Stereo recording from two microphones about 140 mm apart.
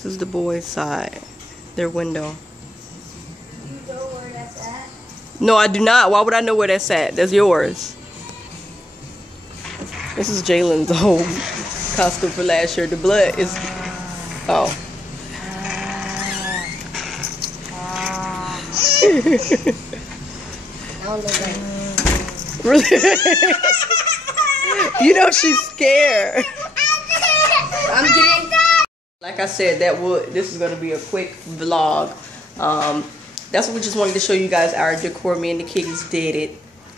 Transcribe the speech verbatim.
This is the boys' side, their window. Do you know where that's at? No, I do not. Why would I know where that's at? That's yours. This is Jalen's whole costume for last year. The blood is... Oh. Really? You know she's scared. I'm getting... Like I said, that would this is going to be a quick vlog. Um, that's what we just wanted to show you guys our decor. Me and the kitties did it.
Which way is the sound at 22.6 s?
Centre (ahead or behind).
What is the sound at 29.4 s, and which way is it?
Speech, centre (ahead or behind).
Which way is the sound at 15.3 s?
5° right (ahead or behind).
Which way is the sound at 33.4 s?
Centre (ahead or behind).